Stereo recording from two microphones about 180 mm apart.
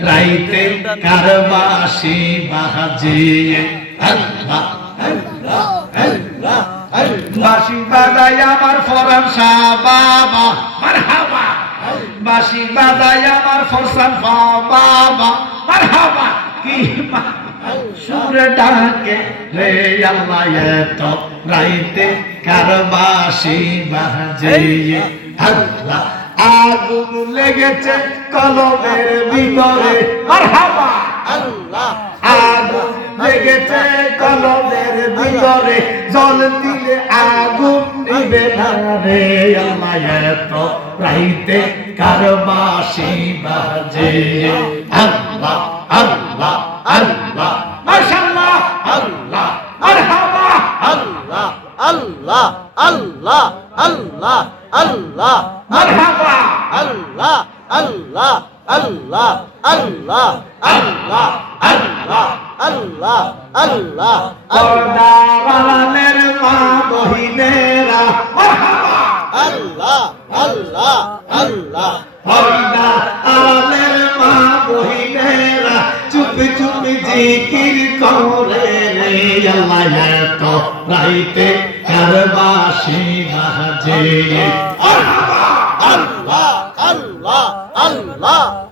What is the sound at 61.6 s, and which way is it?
Battle cry, 5° right (ahead or behind).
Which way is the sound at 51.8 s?
Centre (ahead or behind).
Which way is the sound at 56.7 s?
5° right (ahead or behind).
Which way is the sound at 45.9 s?
5° right (ahead or behind).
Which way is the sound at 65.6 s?
10° left (ahead or behind).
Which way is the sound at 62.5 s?
15° right (ahead or behind).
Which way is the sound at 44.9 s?
5° right (ahead or behind).